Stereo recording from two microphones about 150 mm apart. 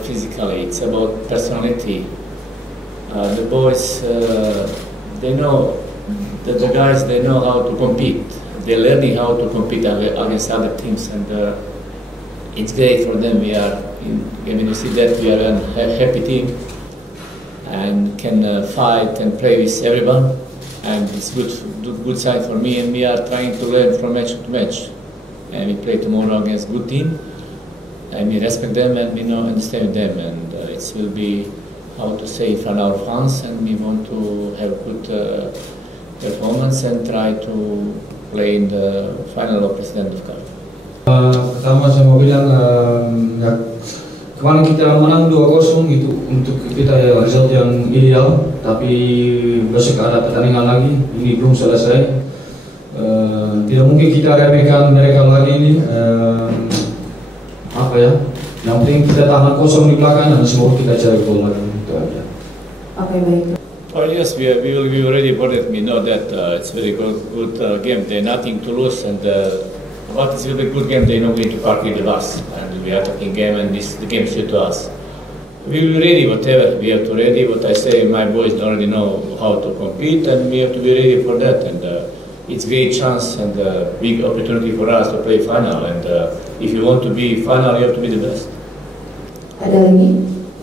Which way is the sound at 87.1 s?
50° right (ahead or behind).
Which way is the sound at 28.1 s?
50° right (ahead or behind).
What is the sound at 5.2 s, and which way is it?
A man's voice, 50° right (ahead or behind).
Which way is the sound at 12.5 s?
50° right (ahead or behind).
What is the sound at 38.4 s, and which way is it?
A man's voice, 50° right (ahead or behind).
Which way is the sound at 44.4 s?
90° right.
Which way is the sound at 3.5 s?
50° right (ahead or behind).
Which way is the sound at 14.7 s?
50° right (ahead or behind).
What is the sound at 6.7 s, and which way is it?
A man's voice, 50° right (ahead or behind).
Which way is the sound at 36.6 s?
50° right (ahead or behind).